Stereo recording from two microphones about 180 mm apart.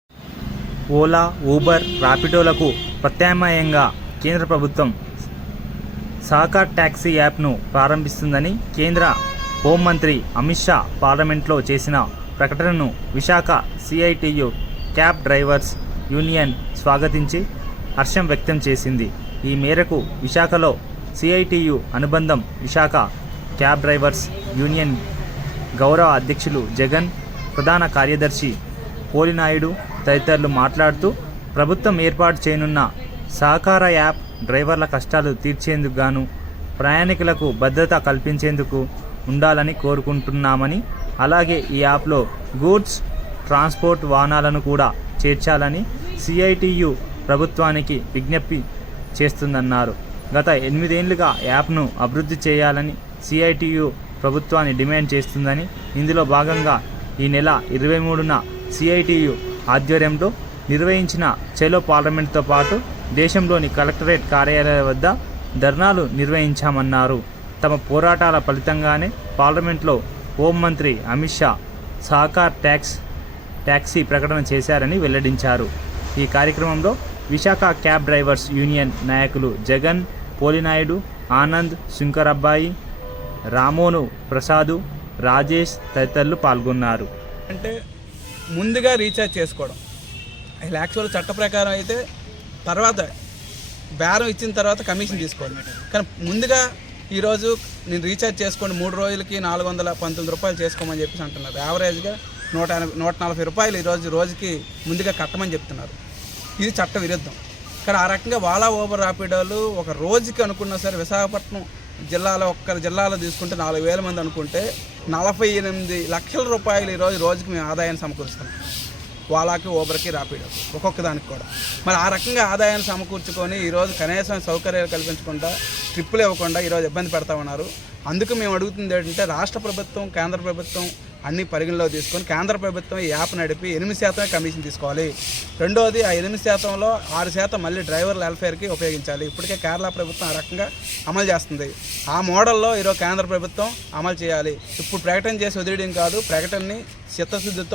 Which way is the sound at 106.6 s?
5° right (ahead or behind).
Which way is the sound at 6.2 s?
15° right (ahead or behind).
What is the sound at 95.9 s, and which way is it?
A man's voice, 30° right (ahead or behind).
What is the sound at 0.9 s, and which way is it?
Speech, 15° right (ahead or behind).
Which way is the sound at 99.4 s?
5° right (ahead or behind).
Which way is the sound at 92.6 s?
30° right (ahead or behind).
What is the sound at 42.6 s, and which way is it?
Speech, 20° right (ahead or behind).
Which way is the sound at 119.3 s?
5° right (ahead or behind).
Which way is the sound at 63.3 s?
20° right (ahead or behind).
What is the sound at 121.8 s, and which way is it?
A man's voice, 5° right (ahead or behind).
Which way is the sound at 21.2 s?
20° right (ahead or behind).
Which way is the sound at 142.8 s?
5° right (ahead or behind).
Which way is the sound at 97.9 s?
30° right (ahead or behind).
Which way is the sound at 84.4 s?
20° right (ahead or behind).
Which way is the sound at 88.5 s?
5° right (ahead or behind).